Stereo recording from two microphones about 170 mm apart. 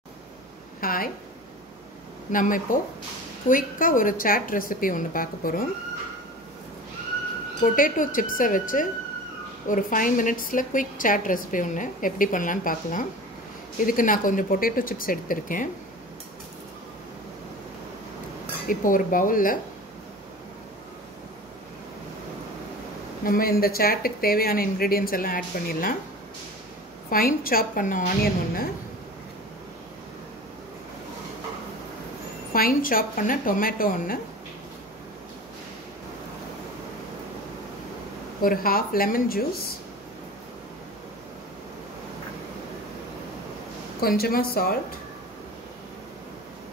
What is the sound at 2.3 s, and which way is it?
A woman's voice, 55° left (ahead or behind).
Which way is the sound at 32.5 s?
60° left (ahead or behind).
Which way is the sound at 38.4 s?
60° left (ahead or behind).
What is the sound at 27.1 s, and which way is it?
A woman's voice, 55° left (ahead or behind).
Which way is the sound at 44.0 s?
60° left (ahead or behind).